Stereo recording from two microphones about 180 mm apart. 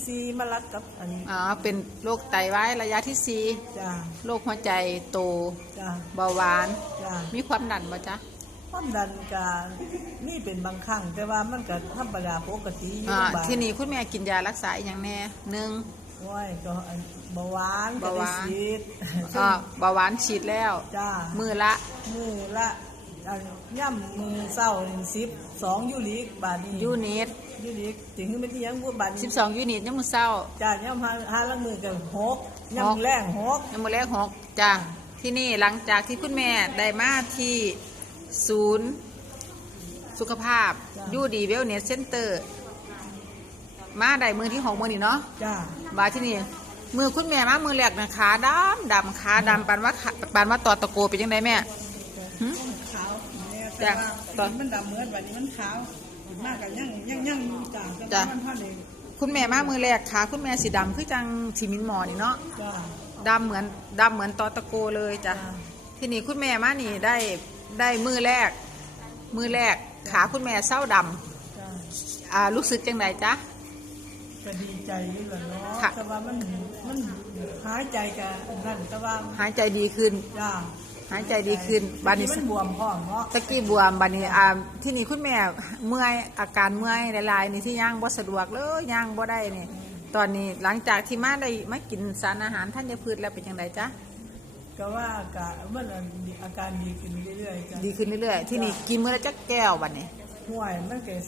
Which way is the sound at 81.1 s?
15° right (ahead or behind).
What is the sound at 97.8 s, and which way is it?
A woman's voice, 15° right (ahead or behind).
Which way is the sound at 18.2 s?
Centre (ahead or behind).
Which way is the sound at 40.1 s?
10° right (ahead or behind).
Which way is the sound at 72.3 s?
5° right (ahead or behind).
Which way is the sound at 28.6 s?
10° right (ahead or behind).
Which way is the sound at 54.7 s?
50° right (ahead or behind).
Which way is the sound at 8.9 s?
15° right (ahead or behind).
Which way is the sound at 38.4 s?
5° right (ahead or behind).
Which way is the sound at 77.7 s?
15° right (ahead or behind).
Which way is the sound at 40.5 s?
5° right (ahead or behind).